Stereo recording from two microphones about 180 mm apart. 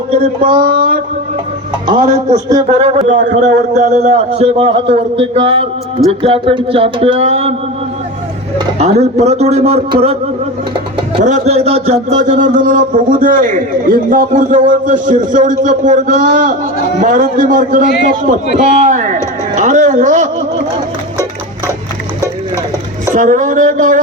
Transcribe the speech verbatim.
आणि कुस्ती बरोबर आखाड्यावरती आलेला अक्षय हात वर्तीकर विद्यापीठ चॅम्पियन आणि परत उडी मार परत परत एकदा जनता जनार्दनाला बघू दे इंदापूर जवळचं शिरसवडीचं पोरग मारुती मार्केटांचा पठ्ठा आहे. अरे वा सर्वांनी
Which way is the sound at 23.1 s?
45° right (ahead or behind).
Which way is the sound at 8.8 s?
35° right (ahead or behind).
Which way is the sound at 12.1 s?
45° right (ahead or behind).